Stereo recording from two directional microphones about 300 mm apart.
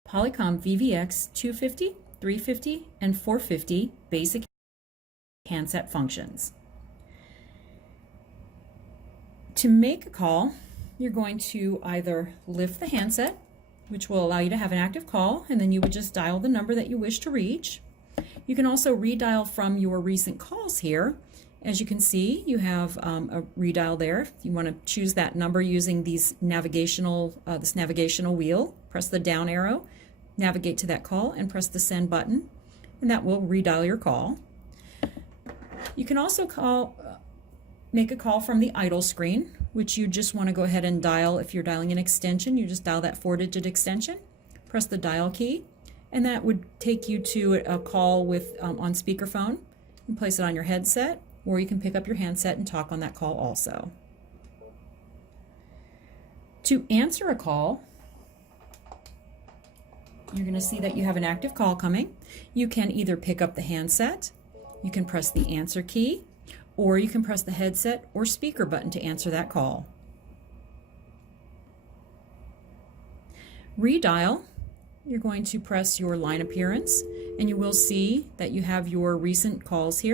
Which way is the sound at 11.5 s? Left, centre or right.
Centre.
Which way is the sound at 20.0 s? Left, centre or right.
Right.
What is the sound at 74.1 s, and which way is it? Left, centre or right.
A woman's voice, right.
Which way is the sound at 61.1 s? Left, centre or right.
Right.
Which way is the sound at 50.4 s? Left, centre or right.
Right.